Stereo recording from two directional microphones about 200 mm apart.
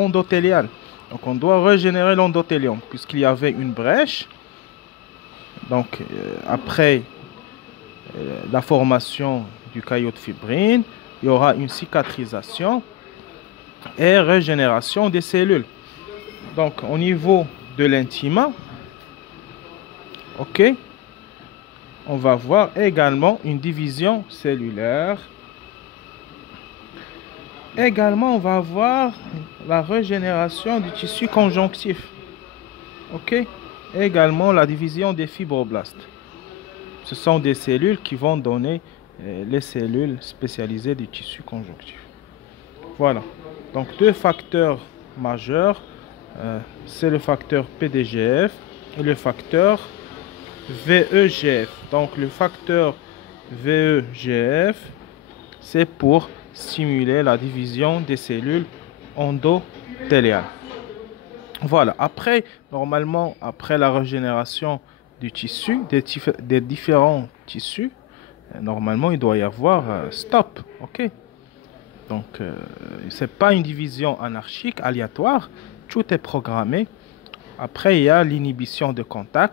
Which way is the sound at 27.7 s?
10° left (ahead or behind).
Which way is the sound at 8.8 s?
30° left (ahead or behind).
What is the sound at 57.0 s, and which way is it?
Speech, 25° left (ahead or behind).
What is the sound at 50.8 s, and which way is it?
Speech, 15° left (ahead or behind).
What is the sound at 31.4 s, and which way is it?
Speech, 20° left (ahead or behind).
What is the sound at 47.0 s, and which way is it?
Speech, 15° left (ahead or behind).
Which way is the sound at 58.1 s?
15° left (ahead or behind).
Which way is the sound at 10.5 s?
25° left (ahead or behind).